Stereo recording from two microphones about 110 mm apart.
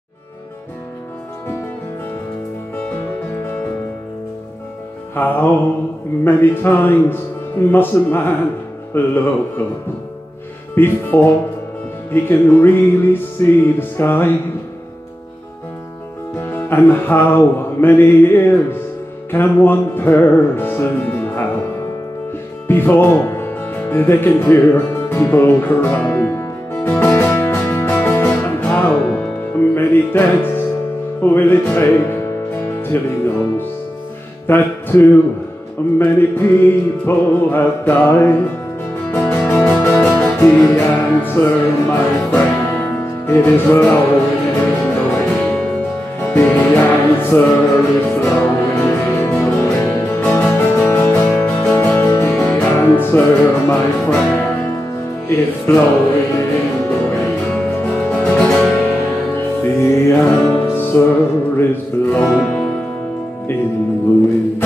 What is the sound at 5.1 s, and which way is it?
Music, 15° left (ahead or behind).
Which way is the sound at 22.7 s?
20° left (ahead or behind).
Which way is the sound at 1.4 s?
20° left (ahead or behind).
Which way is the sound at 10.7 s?
20° left (ahead or behind).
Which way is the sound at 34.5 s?
20° left (ahead or behind).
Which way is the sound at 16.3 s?
20° left (ahead or behind).